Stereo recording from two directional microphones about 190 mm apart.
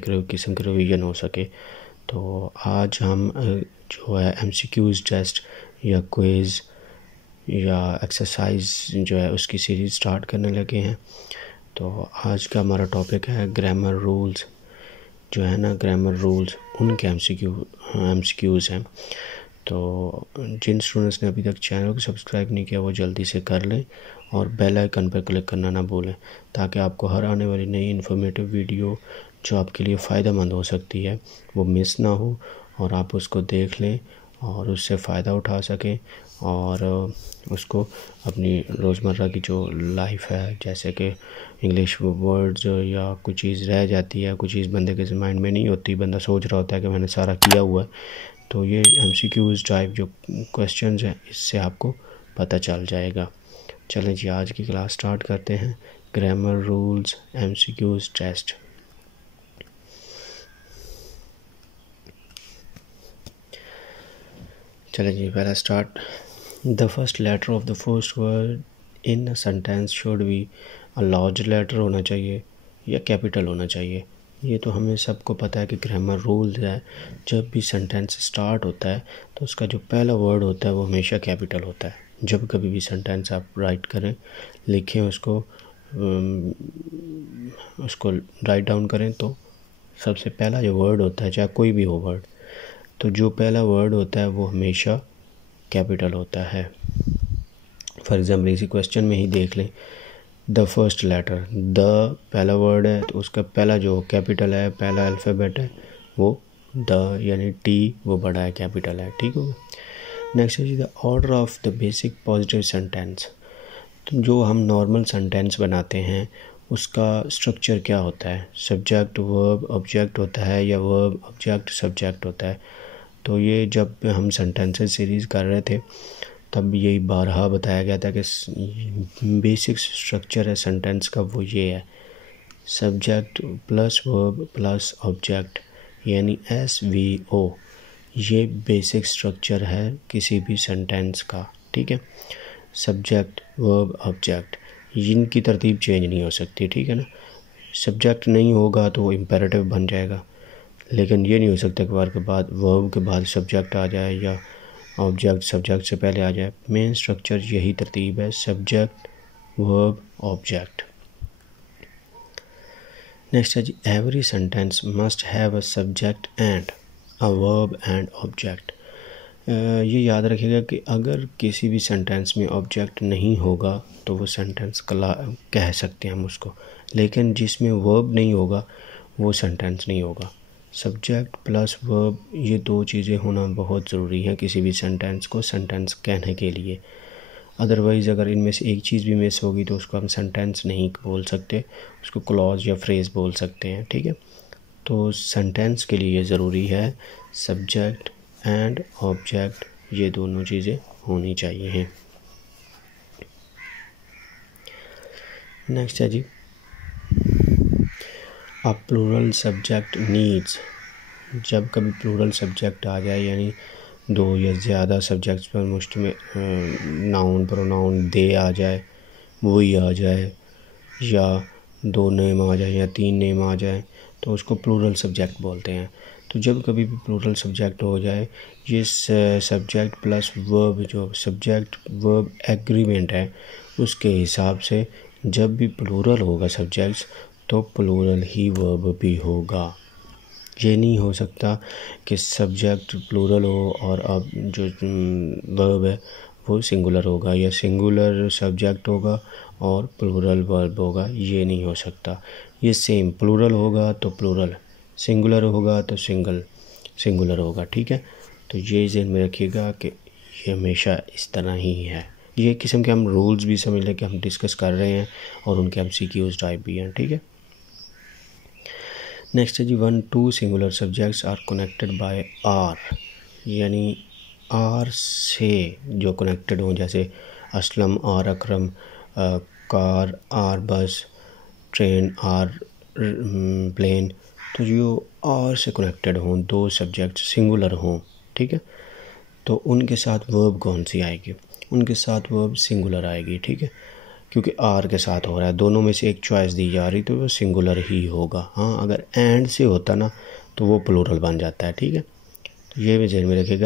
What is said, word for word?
की सिंक्रोविजन हो सके। तो आज हम जो है एमसीक्यूज़ टेस्ट या क्विज़ या एक्सरसाइज जो है उसकी सीरीज़ स्टार्ट करने लगे हैं। तो आज का हमारा टॉपिक है ग्रामर रूल्स, जो है ना ग्रामर रूल्स उनके एमसीक्यू एमसीक्यूज़ हैं। तो जिन स्टूडेंट्स ने अभी तक चैनल को सब्सक्राइब नहीं किया वो जल्दी से कर लें और बेल आइकन पर क्लिक करना ना भूलें, ताकि आपको हर आने वाली नई इन्फॉर्मेटिव वीडियो जो आपके लिए फ़ायदेमंद हो सकती है वो मिस ना हो और आप उसको देख लें और उससे फ़ायदा उठा सकें और उसको अपनी रोज़मर्रा की जो लाइफ है, जैसे कि इंग्लिश वर्ड्स या कुछ चीज़ रह जाती है, कुछ चीज़ बंदे के माइंड में नहीं होती, बंदा सोच रहा होता है कि मैंने सारा किया हुआ है, तो ये एमसीक्यूज़ टाइप जो क्वेश्चंस हैं इससे आपको पता चल जाएगा। चलें जी, आज की क्लास स्टार्ट करते हैं। Grammar rules MCQs test. चलें जी, पहला start. The first letter of the first word in a sentence should be a large letter होना चाहिए या कैपिटल होना चाहिए। ये तो हमें सबको पता है कि ग्रामर रूल्स है, जब भी सेंटेंस स्टार्ट होता है तो उसका जो पहला वर्ड होता है वो हमेशा कैपिटल होता है। जब कभी भी सेंटेंस आप राइट करें, लिखें, उसको उसको राइट डाउन करें तो सबसे पहला जो वर्ड होता है, चाहे कोई भी हो वर्ड, तो जो पहला वर्ड होता है वो हमेशा कैपिटल होता है। फॉर एग्ज़ाम्पल इसी क्वेश्चन में ही देख लें, द फर्स्ट लेटर, द पहला वर्ड है तो उसका पहला जो कैपिटल है, पहला अल्फ़ाबेट है वो द, यानी टी वो बड़ा है, कैपिटल है। ठीक होगा। Next is the order of the basic positive sentence. तो जो हम नॉर्मल सेंटेंस बनाते हैं उसका स्ट्रक्चर क्या होता है? सब्जेक्ट वर्ब ऑब्जेक्ट होता है या वर्ब ऑब्जेक्ट सब्जेक्ट होता है? तो ये जब हम सेंटेंसेस सीरीज़ कर रहे थे तब यही बारहा बताया गया था कि बेसिक स्ट्रक्चर है सेंटेंस का वो ये है, subject plus verb plus object, यानी एस वी ओ। ये बेसिक स्ट्रक्चर है किसी भी सेंटेंस का। ठीक है, सब्जेक्ट वर्ब ऑब्जेक्ट, इनकी तरतीब चेंज नहीं हो सकती। ठीक है ना, सब्जेक्ट नहीं होगा तो वो इम्पेरेटिव बन जाएगा, लेकिन ये नहीं हो सकता कि बार के बाद वर्ब के बाद सब्जेक्ट आ जाए या ऑब्जेक्ट सब्जेक्ट से पहले आ जाए। मेन स्ट्रक्चर यही तरतीब है, सब्जेक्ट वर्ब ऑब्जेक्ट। नेक्स्ट है जी, every sentence must have a subject and a verb and object. ये याद रखिएगा कि अगर किसी भी सेंटेंस में ऑब्जेक्ट नहीं होगा तो वो सेंटेंस कला कह सकते हैं हम उसको, लेकिन जिसमें वर्ब नहीं होगा वो सेंटेंस नहीं होगा। सब्जेक्ट प्लस वर्ब ये दो चीज़ें होना बहुत ज़रूरी है किसी भी सेंटेंस को सेंटेंस कहने के लिए। अदरवाइज़ अगर इनमें से एक चीज़ भी मिस होगी तो उसको हम सेंटेंस नहीं बोल सकते, उसको क्लॉज या फ्रेज़ बोल सकते हैं। ठीक है, तो सेंटेंस के लिए ज़रूरी है सब्जेक्ट एंड ऑब्जेक्ट, ये दोनों चीज़ें होनी चाहिए हैं। नेक्स्ट है जी, अ प्लूरल सब्जेक्ट नीड्स। जब कभी प्लूरल सब्जेक्ट आ जाए यानी दो या ज़्यादा सब्जेक्ट्स पर मुश्तमिल नाउन प्रोनाउन दे आ जाए, वही आ जाए, या दो नेम आ जाए या तीन नेम आ जाए, तो उसको प्लूरल सब्जेक्ट बोलते हैं। तो जब कभी भी प्लूरल सब्जेक्ट हो जाए, ये सब्जेक्ट प्लस वर्ब, जो सब्जेक्ट वर्ब एग्रीमेंट है उसके हिसाब से जब भी प्लूरल होगा सब्जेक्ट्स तो प्लूरल ही वर्ब भी होगा। ये नहीं हो सकता कि सब्जेक्ट प्लूरल हो और अब जो वर्ब है वो सिंगुलर होगा, या सिंगुलर सब्जेक्ट होगा और प्लूरल वर्ब होगा, ये नहीं हो सकता। ये सेम प्लूरल होगा तो प्लूरल, सिंगुलर होगा तो सिंगल सिंगुलर होगा। ठीक है, तो ये ज़हन में रखिएगा कि ये हमेशा इस तरह ही है। ये किस्म के हम रूल्स भी समझ लें कि हम डिस्कस कर रहे हैं और उनके एमसीक्यूज़ टाइप भी हैं। ठीक है, नेक्स्ट है जी, one two singular subjects are connected by are, यानी आर से जो कनेक्टेड हों, जैसे Aslam are Akram, car are बस, ट्रेन आर प्लेन, तो जो आर से कनेक्टेड हों, दो सब्जेक्ट सिंगुलर हों, ठीक है, तो उनके साथ वर्ब कौन सी आएगी? उनके साथ वर्ब सिंगुलर आएगी। ठीक है, क्योंकि आर के साथ हो रहा है, दोनों में से एक चॉइस दी जा रही तो वो सिंगुलर ही होगा। हाँ, अगर एंड से होता ना तो वो प्लूरल बन जाता है। ठीक है, तो ये भी ध्यान में रखिएगा।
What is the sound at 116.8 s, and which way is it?
Speech, 40° left (ahead or behind).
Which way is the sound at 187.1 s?
40° left (ahead or behind).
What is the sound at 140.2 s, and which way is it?
Speech, 40° left (ahead or behind).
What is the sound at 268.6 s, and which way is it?
Speech, 40° left (ahead or behind).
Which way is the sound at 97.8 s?
40° left (ahead or behind).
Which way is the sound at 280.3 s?
45° left (ahead or behind).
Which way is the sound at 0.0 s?
45° left (ahead or behind).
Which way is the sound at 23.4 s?
40° left (ahead or behind).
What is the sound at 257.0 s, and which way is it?
Speech, 40° left (ahead or behind).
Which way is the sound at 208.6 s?
40° left (ahead or behind).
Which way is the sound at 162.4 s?
40° left (ahead or behind).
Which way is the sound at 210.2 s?
40° left (ahead or behind).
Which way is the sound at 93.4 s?
40° left (ahead or behind).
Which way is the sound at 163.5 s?
40° left (ahead or behind).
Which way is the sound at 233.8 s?
40° left (ahead or behind).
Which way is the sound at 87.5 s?
40° left (ahead or behind).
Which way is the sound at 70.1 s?
40° left (ahead or behind).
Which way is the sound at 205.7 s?
40° left (ahead or behind).